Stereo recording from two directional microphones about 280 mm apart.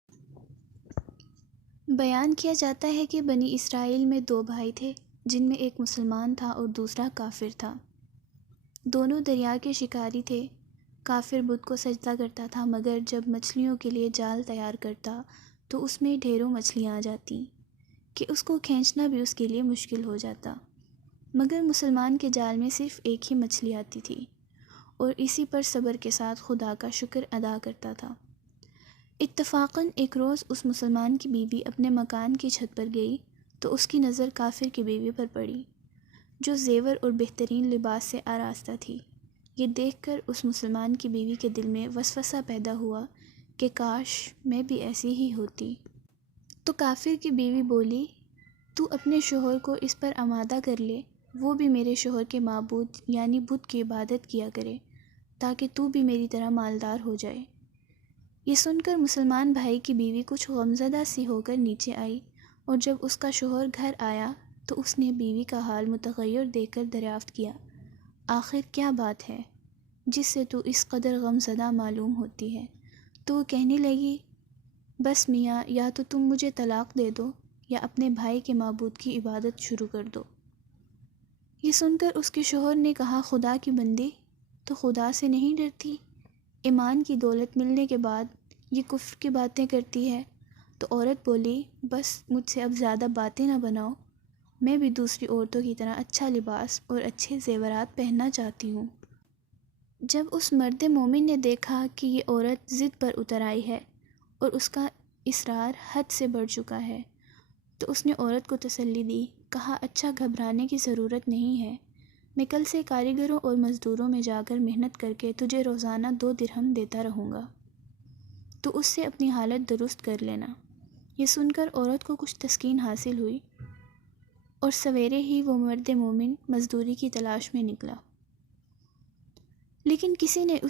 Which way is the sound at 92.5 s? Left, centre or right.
Right.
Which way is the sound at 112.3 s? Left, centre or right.
Right.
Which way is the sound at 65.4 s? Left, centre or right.
Right.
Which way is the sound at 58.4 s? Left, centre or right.
Right.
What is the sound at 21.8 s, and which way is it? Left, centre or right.
Speech, right.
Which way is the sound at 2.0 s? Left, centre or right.
Right.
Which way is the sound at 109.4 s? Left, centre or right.
Right.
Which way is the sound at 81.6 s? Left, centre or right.
Right.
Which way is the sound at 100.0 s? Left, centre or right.
Right.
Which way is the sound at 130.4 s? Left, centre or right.
Right.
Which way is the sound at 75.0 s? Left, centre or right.
Right.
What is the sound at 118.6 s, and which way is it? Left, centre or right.
Speech, right.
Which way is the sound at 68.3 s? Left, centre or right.
Right.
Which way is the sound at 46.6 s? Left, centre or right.
Right.